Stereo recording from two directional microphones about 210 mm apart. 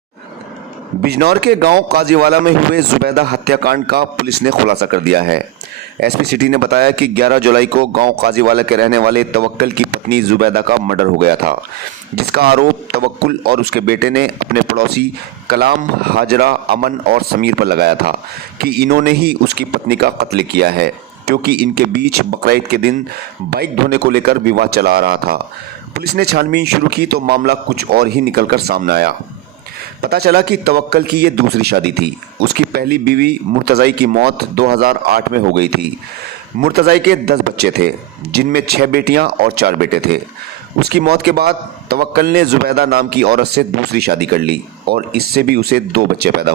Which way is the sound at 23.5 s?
50° right (ahead or behind).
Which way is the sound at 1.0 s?
50° right (ahead or behind).